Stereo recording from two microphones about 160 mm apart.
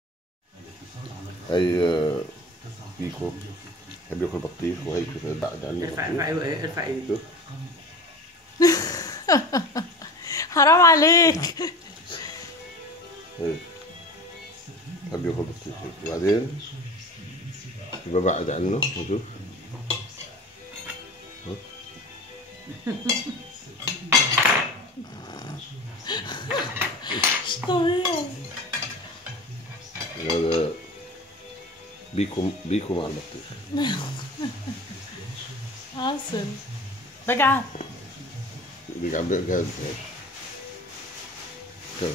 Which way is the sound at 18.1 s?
45° left (ahead or behind).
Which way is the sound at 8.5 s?
20° left (ahead or behind).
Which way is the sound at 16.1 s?
20° left (ahead or behind).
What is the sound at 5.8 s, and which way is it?
Speech, 20° right (ahead or behind).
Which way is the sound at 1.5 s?
30° left (ahead or behind).